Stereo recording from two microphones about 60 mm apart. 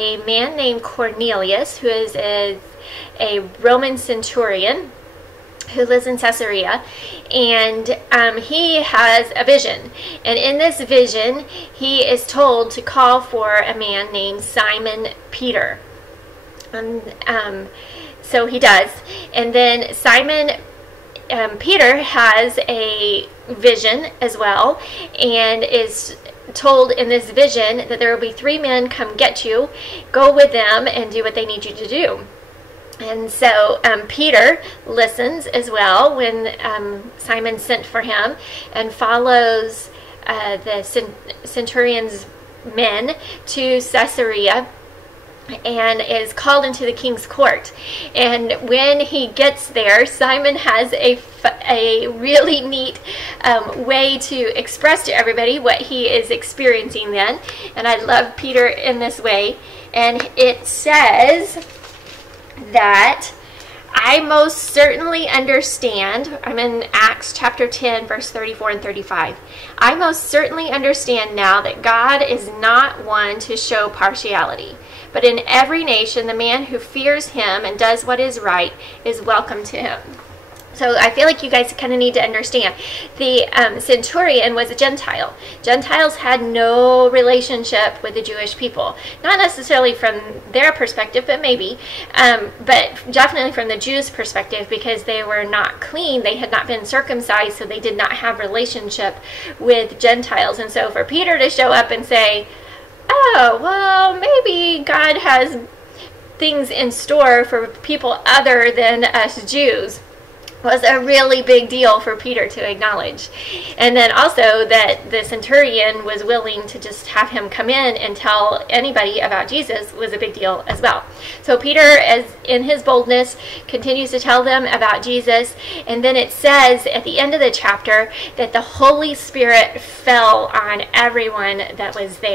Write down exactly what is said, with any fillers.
a man named Cornelius, who is a, a Roman centurion who lives in Caesarea, and um, he has a vision. And in this vision, he is told to call for a man named Simon Peter. And um, so he does. And then Simon um, Peter has a vision as well, and is told in this vision that there will be three men come get you, go with them and do what they need you to do. And so um, Peter listens as well when um, Simon sent for him, and follows uh, the centurion's men to Caesarea, and is called into the king's court. And when he gets there, Simon has a, a really neat um, way to express to everybody what he is experiencing then. And I love Peter in this way. And it says that I most certainly understand, I'm in Acts chapter ten, verse thirty-four and thirty-five. I most certainly understand now that God is not one to show partiality, but in every nation the man who fears him and does what is right is welcome to him. So I feel like you guys kind of need to understand. The um, centurion was a Gentile. Gentiles had no relationship with the Jewish people. Not necessarily from their perspective, but maybe. Um, but definitely from the Jews' perspective, because they were not clean. They had not been circumcised, so they did not have relationship with Gentiles. And so for Peter to show up and say, oh, well, maybe God has things in store for people other than us Jews, was a really big deal for Peter to acknowledge. And then also that the centurion was willing to just have him come in and tell anybody about Jesus was a big deal as well. So Peter, as in his boldness, continues to tell them about Jesus. And then it says at the end of the chapter that the Holy Spirit fell on everyone that was there.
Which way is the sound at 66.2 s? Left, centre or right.
Centre.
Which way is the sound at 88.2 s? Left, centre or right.
Centre.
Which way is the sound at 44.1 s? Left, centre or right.
Centre.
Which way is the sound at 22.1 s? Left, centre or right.
Centre.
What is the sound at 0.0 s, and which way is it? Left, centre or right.
A woman's voice, centre.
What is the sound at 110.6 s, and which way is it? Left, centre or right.
A woman's voice, centre.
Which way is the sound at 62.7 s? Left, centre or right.
Centre.